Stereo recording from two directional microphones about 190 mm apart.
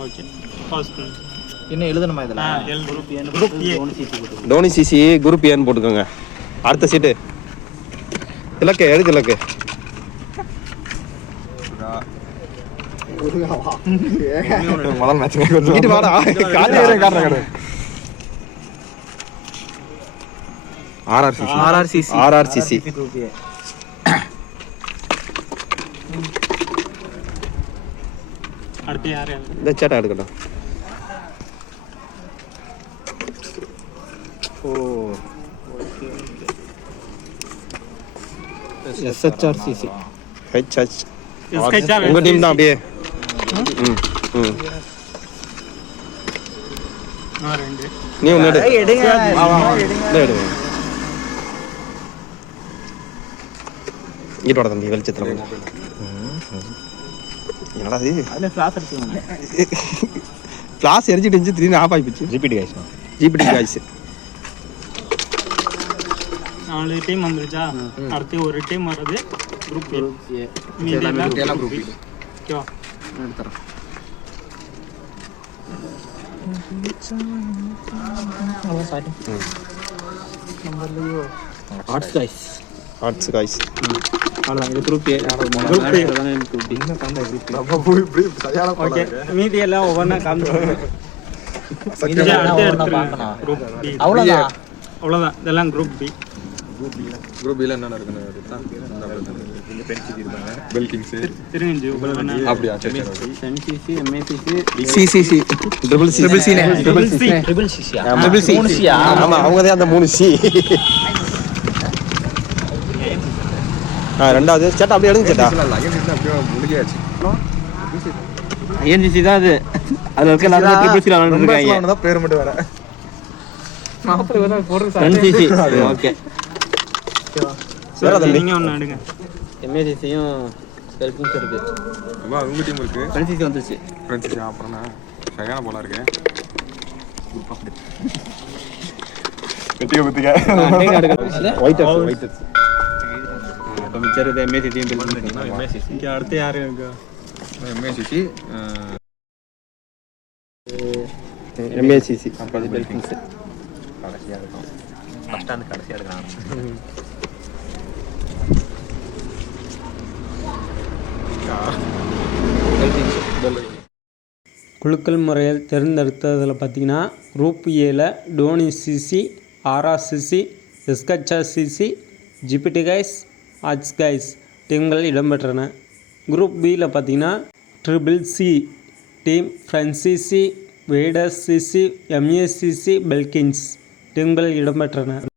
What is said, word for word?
Okay pass பண்ணு. என்ன எழுதணுமா இதெல்லாம்? ஆ L group A group A Dhoni CC group ஏன்னு போட்டுக்கோங்க. அடுத்த சீட்டு இலக்கு எழுது இலக்கு முதல் மேட்ச் கொஞ்சம் வாடா காலையில காட்ற கடை ஆர்ஆர்சிசி ஆர்ஆர்சிசி ஆர்ஆர்சிசி குரூப் ஏ அடுத்து யார் இந்த சேட்டா எடுக்கட்டும். ஓ ஓகே ஓகே எஸ்ஹெச்ஆர்சிசி ஹெச்ஹெச் உங்க டீம் தான் அப்படியே. ம் ம் நான் ரெண்டு நீ ஒன்னு எடு எடுங்க எடுங்க எடுங்க இங்க வர தம்பி வெளிச்சத்துல என்னடா இது அதுல ஃபிளாஷ் அடிச்சீங்க ஃபிளாஷ் எரிஞ்சிட்டு இருந்துச்சு திடீர்னு ஆஃப் ஆகி போச்சு. ஜிபிடி गाइस ஜிபிடி गाइस நாலு டீம் வந்துருச்சா? அடுத்து ஒரு டீம் வருது குரூப் ஏ மீதியெல்லாம் குரூப் பி. ஓகேவா எடுத்துறேன். அவ்வளோ sorry number Leo arts guys arts guys அவ்வளோ இது குரூப் ஏ குரூப் ஏ தான குரூப் டி என்ன காண்ட குரூப் நம்ம போய் இப்படி சரியான ஓகே மீதியெல்லாம் ஒவ்வொண்ணா காமிச்சு மீதியா அடுத்து எடுத்துறேன். குரூப் பி அவ்வளவுதான் அவ்வளவுதான் இதெல்லாம் group B. Group B group B ல என்ன இருக்குன்னு அதுதான் இந்த பென்சி இருக்காங்க பெல் கிங்ஸ் திருநெஞ்சி உபலவன அப்படியே சரி NCC MACC CCC triple C triple C triple C triple C triple C மூணு சி ஆமா அவங்க தான் அந்த மூணு சி. ஆ ரெண்டாவது சேட்டா அப்படியே எடுங்க சேட்டா ஐஎன்சிசி அப்படியே முடிஞ்சாச்சு. ஐஎன்சிசி தான் அது அதுல இருக்க எல்லாரும் ட்ரிபிள் சி ல விளையாடுறாங்க. ரொம்ப பேர் மட்டும் வேற மாத்திரை வேற போடுற என்சிசி ஓகே சார் நீங்க ஒன்னு எடுங்க. எம்ஏசிசியும் ஸ்பெல்கிங்ஸ் இருக்கு. அம்மா உங்க டீம் இருக்கு. என்சிசி வந்துச்சு. என்சிசி அப்புறம் நான் சரியான போல இருக்கேன். குரூப் ஆஃப் வெட்டிங்க வெட்டிங்க நீங்க எடுங்க. White white mixture MACC team build MACC இங்க அடுத்து யாரு இருக்கு? எம்ஏசிசி எம்ஏசிசி அப்ப ஸ்பெல்கிங்ஸ் கடைசியா இருக்கும். ஃபர்ஸ்ட் ஸ்டாண்ட் கடைசியா எடுக்கறாங்க. குழுக்கள் முறையில் தேர்ந்தெடுத்ததில் பார்த்தீங்கன்னா குரூப் ஏல Dhoni CC ஆர்ஆர்சிசி எஸ்ஹெச்ஆர்சிசி GPT guys arts guys டீம்கள் இடம்பெற்றன. குரூப் பியில் பார்த்தீங்கன்னா ட்ரிபிள் சி டீம் ஃப்ரான்சிசி வேடர் சிசி எம்ஏசிசி பெல்கின்ஸ் டீம்கள் இடம்பெற்றன.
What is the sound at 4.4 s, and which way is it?
Speech, 10° left (ahead or behind).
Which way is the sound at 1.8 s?
10° right (ahead or behind).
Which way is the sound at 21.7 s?
15° left (ahead or behind).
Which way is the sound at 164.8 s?
20° left (ahead or behind).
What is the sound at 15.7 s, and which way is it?
Speech, 25° left (ahead or behind).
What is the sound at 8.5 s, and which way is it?
Speech, 25° left (ahead or behind).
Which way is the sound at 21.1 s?
35° right (ahead or behind).